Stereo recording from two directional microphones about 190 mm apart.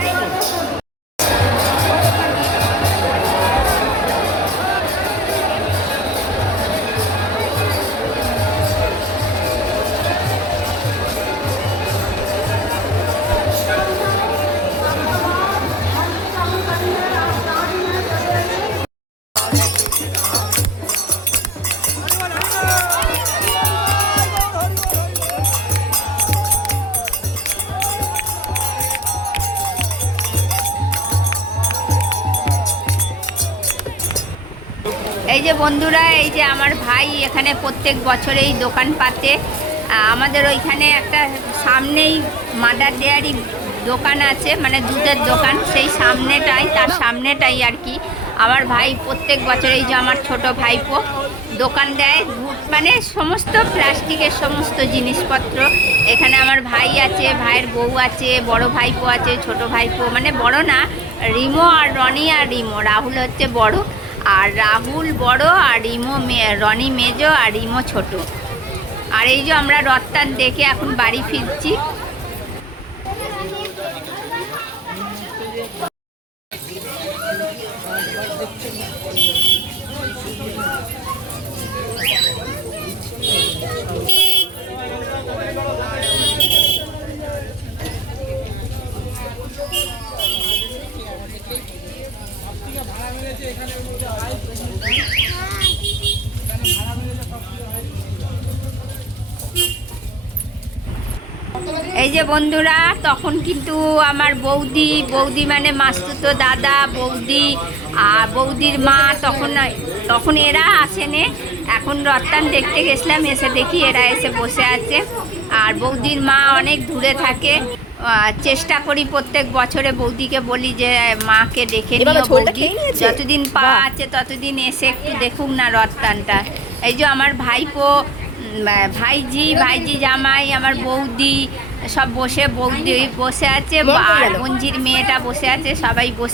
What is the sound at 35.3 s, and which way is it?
A woman's voice, centre (ahead or behind).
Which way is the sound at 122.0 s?
25° left (ahead or behind).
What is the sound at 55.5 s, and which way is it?
Speech, centre (ahead or behind).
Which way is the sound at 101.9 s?
5° right (ahead or behind).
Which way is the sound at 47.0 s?
Centre (ahead or behind).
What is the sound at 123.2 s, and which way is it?
A woman's voice, 10° right (ahead or behind).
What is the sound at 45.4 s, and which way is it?
Chatter, centre (ahead or behind).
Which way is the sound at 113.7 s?
5° right (ahead or behind).